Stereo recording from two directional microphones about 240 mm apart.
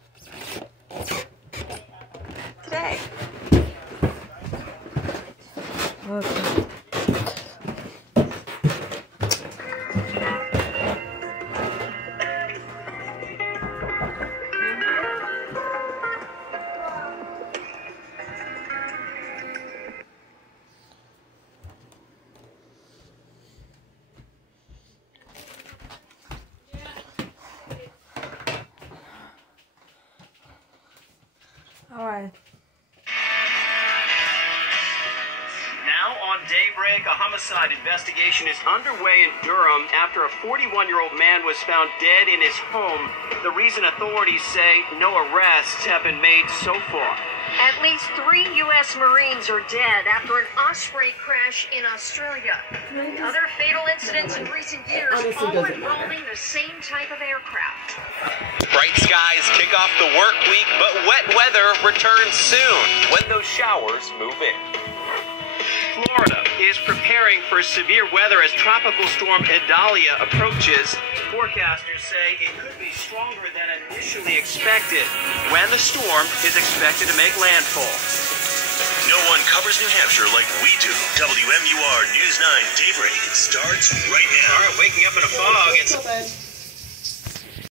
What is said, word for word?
Today. Okay. All right. Now on Daybreak, a homicide investigation is underway in Durham after a forty-one-year-old man was found dead in his home. The reason authorities say no arrests have been made so far. At least three U S Marines are dead after an Osprey crash in Australia. Other fatal incidents in recent years all involving the same type of aircraft. Bright skies kick off the work week, but wet weather returns soon when those showers move in. Florida is preparing for severe weather as tropical storm Idalia approaches. Forecasters say it could be stronger than initially expected when the storm is expected to make landfall. No one covers New Hampshire like we do. W M U R News nine Daybreak starts right now. All right, waking up in a fog. It's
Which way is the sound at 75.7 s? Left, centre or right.
Left.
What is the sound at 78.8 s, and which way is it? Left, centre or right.
Speech, centre.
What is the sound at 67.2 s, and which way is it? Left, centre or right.
A man's voice, left.